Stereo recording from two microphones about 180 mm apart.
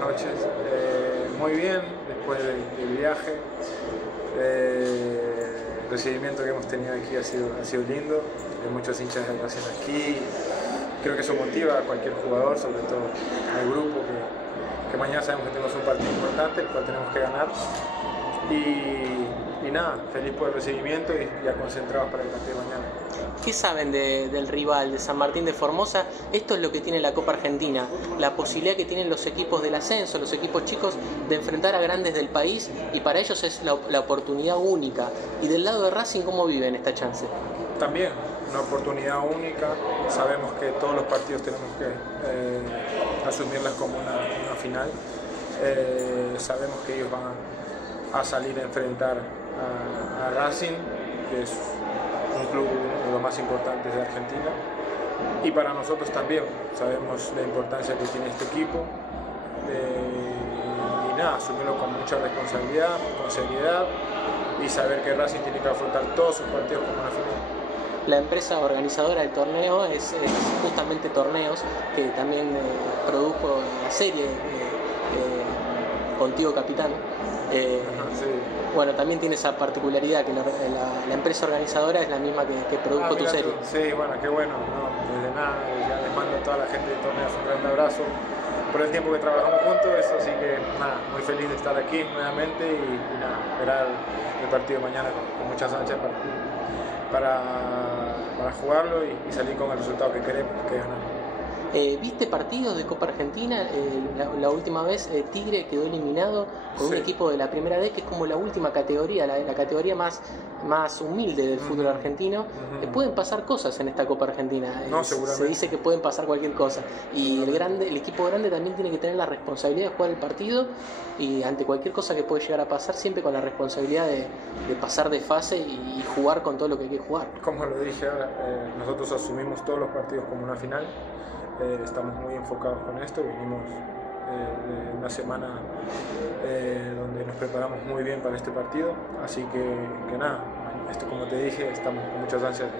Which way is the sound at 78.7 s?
25° right (ahead or behind).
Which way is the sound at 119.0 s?
20° right (ahead or behind).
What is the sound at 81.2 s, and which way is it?
Speech, 20° right (ahead or behind).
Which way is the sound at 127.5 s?
10° left (ahead or behind).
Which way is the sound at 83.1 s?
25° right (ahead or behind).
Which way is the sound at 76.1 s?
20° right (ahead or behind).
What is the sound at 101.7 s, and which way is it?
A man's voice, 20° right (ahead or behind).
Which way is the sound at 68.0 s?
20° right (ahead or behind).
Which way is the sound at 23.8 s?
15° right (ahead or behind).